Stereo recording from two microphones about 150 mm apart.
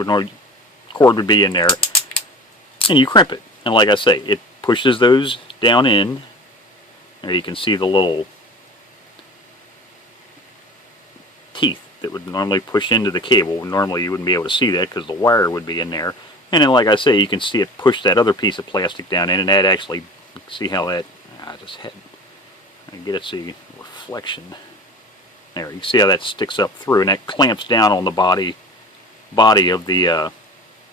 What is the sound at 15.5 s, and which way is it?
Speech, 25° left (ahead or behind).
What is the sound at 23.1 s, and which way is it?
Speech, 30° left (ahead or behind).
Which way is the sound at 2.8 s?
35° left (ahead or behind).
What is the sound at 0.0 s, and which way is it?
Speech, 30° left (ahead or behind).